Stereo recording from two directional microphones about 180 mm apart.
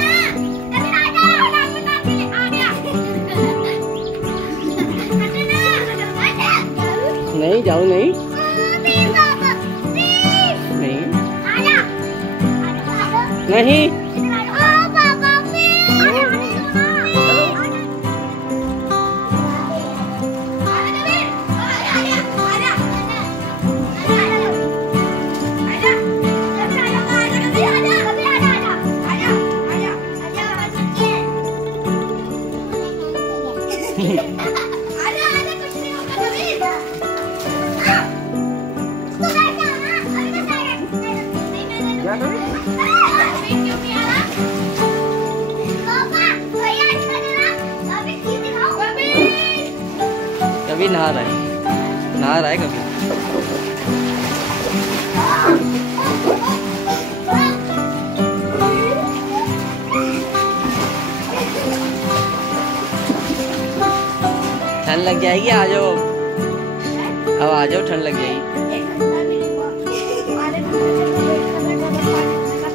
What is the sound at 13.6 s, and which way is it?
Music, 40° left (ahead or behind).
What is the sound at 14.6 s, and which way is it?
Music, 5° left (ahead or behind).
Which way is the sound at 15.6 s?
15° right (ahead or behind).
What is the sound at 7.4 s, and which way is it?
Music, 5° right (ahead or behind).